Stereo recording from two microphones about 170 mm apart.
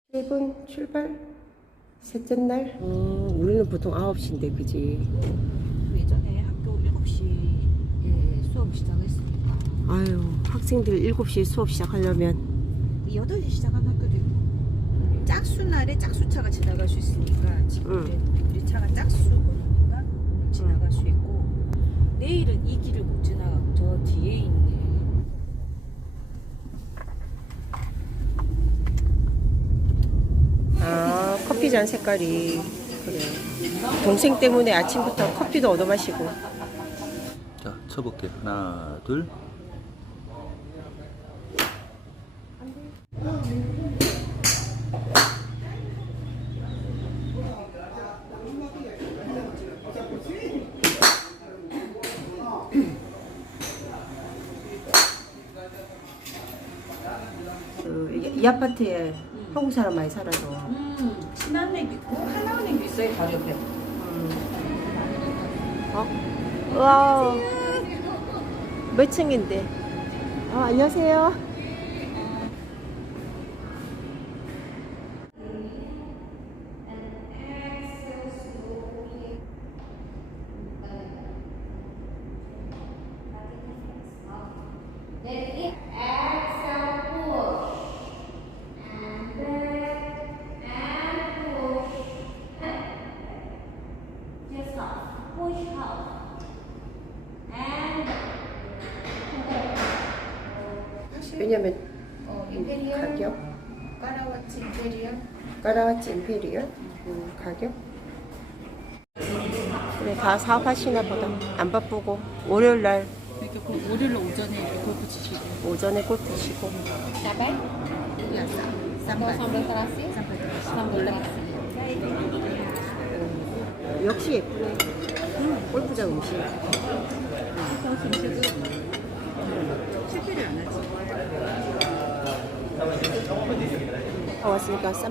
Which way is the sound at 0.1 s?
5° left (ahead or behind).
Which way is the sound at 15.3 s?
70° left (ahead or behind).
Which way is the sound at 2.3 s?
5° left (ahead or behind).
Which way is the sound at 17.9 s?
Centre (ahead or behind).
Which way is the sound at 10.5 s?
Centre (ahead or behind).